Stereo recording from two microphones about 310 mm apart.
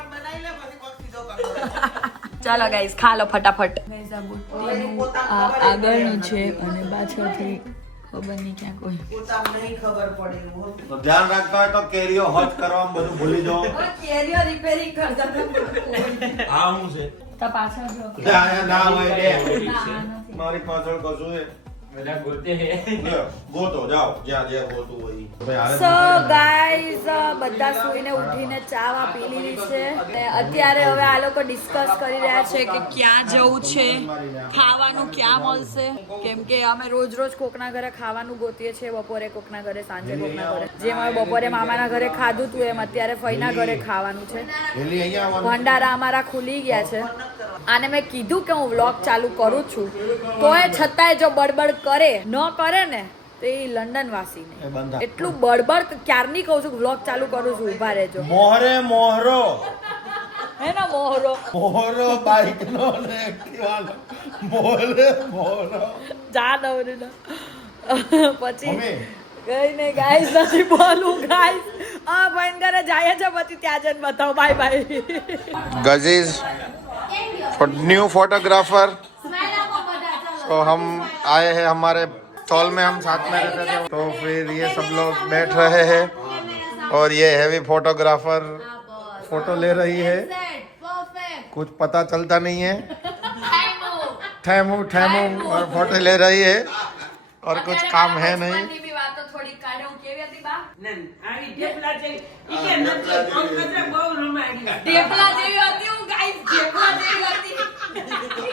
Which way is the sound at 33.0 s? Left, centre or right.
Right.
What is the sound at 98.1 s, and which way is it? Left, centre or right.
Speech, centre.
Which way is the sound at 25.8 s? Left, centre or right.
Centre.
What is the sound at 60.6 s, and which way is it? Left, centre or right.
A woman's voice, centre.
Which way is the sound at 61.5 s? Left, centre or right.
Left.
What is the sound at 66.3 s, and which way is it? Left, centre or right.
A woman's voice, centre.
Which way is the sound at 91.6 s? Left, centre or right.
Centre.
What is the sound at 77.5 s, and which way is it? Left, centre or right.
A woman's voice, centre.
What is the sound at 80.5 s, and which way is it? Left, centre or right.
A woman's voice, centre.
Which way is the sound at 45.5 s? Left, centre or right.
Centre.